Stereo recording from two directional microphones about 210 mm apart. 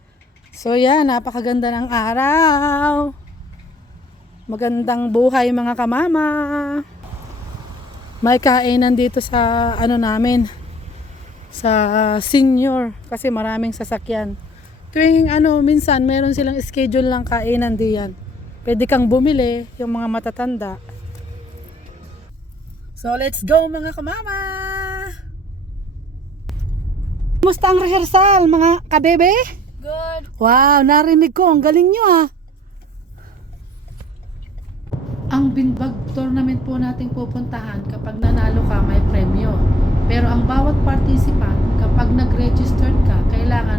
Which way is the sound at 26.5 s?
Centre (ahead or behind).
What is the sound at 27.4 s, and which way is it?
Speech, 25° right (ahead or behind).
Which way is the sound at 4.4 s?
10° left (ahead or behind).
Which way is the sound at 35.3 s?
Centre (ahead or behind).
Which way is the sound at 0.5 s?
20° left (ahead or behind).